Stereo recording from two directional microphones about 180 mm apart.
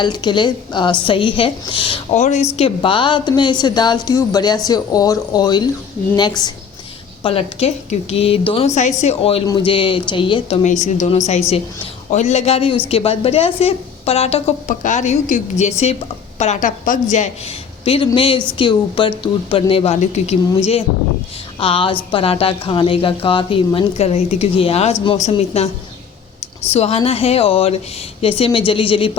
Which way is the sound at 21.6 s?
30° left (ahead or behind).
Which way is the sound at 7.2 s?
30° left (ahead or behind).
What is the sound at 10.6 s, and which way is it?
A woman's voice, 40° left (ahead or behind).